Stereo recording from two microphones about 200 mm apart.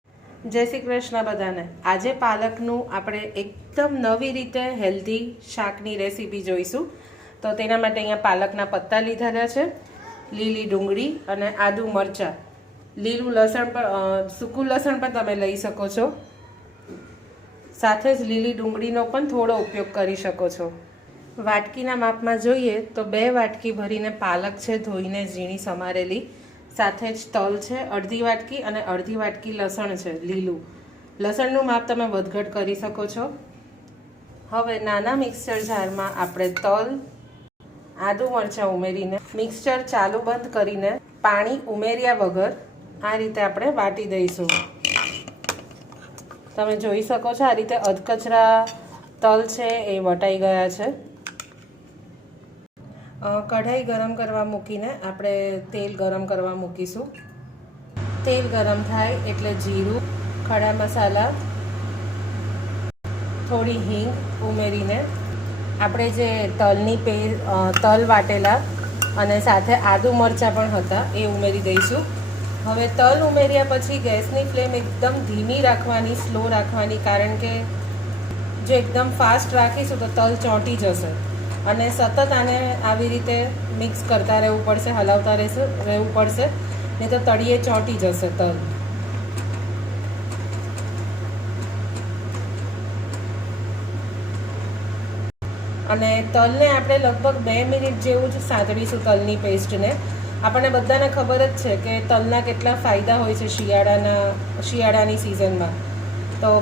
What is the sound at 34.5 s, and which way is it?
A woman's voice, 5° left (ahead or behind).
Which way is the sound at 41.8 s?
10° right (ahead or behind).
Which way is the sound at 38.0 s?
5° right (ahead or behind).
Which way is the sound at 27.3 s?
Centre (ahead or behind).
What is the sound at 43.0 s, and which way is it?
A woman's voice, centre (ahead or behind).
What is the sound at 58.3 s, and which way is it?
A woman's voice, 30° left (ahead or behind).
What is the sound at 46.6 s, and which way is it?
A woman's voice, 5° right (ahead or behind).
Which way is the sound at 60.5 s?
30° left (ahead or behind).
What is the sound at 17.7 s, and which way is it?
A woman's voice, centre (ahead or behind).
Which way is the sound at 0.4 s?
Centre (ahead or behind).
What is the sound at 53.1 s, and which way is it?
A woman's voice, 30° left (ahead or behind).